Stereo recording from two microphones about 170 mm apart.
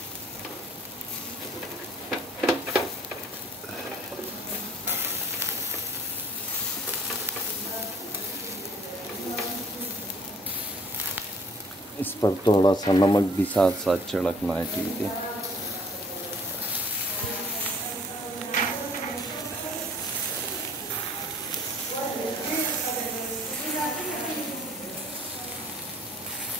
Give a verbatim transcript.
इस पर थोड़ा सा नमक भी साथ साथ छिड़कना है, ठीक है।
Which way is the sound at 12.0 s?
20° left (ahead or behind).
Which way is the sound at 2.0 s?
Centre (ahead or behind).